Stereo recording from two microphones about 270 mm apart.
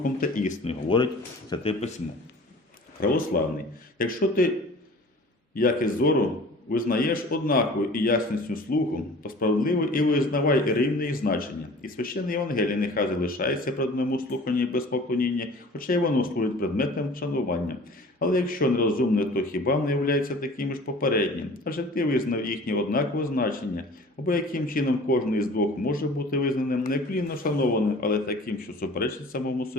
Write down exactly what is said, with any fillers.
та істиною, говорить Святе Письмо. Православний. Якщо ти, як і зору, визнаєш однаковою і ясністю слуху, то справедливо і визнавай і рівне їх значення. І священне Євангеліє нехай залишається при одному слуханні без поклоніння, хоча й воно служить предметом шанування. Але якщо нерозумне, то хіба не являється таким ж попереднім? Адже ти визнав їхнє однакове значення, або яким чином кожен із двох може бути визнаним не плінно шанованим, але таким, що суперечить самому собі.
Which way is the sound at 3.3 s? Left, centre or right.
Left.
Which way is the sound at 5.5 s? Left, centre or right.
Left.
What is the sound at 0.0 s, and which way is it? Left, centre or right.
Speech, left.